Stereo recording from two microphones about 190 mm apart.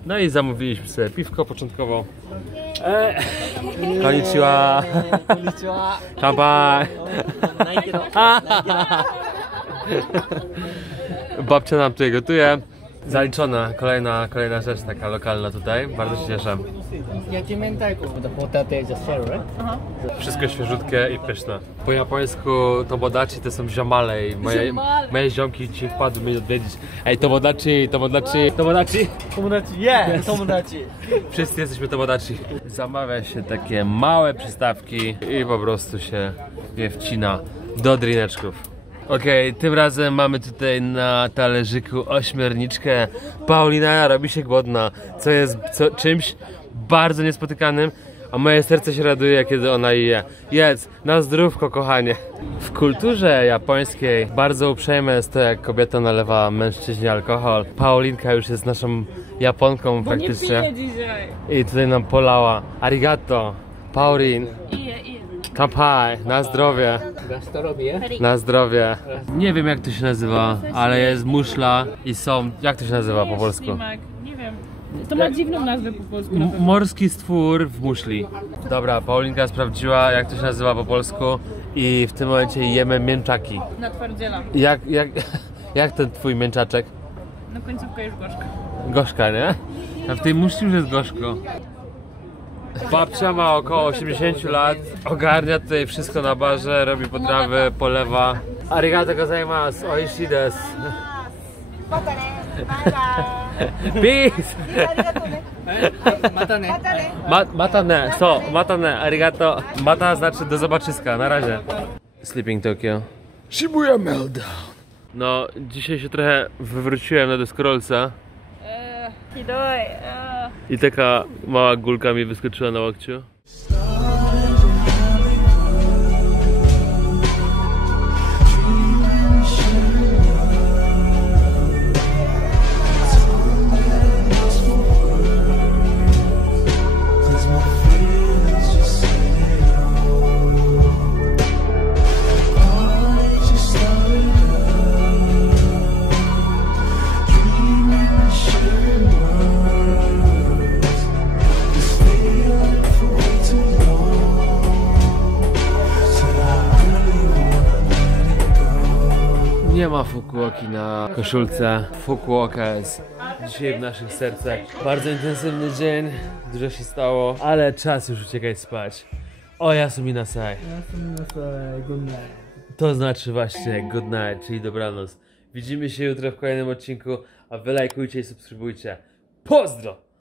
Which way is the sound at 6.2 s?
10° right (ahead or behind).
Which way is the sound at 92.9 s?
25° left (ahead or behind).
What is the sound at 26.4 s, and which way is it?
Speech, 40° left (ahead or behind).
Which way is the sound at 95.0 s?
Centre (ahead or behind).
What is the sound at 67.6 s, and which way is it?
Speech, 20° left (ahead or behind).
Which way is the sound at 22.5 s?
Centre (ahead or behind).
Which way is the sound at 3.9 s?
15° right (ahead or behind).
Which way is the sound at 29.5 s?
5° right (ahead or behind).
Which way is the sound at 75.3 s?
50° left (ahead or behind).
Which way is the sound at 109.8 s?
5° left (ahead or behind).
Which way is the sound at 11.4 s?
Centre (ahead or behind).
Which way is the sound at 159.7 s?
Centre (ahead or behind).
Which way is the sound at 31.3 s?
5° left (ahead or behind).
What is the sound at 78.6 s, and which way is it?
Speech, 15° left (ahead or behind).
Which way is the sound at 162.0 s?
Centre (ahead or behind).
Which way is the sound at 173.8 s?
15° left (ahead or behind).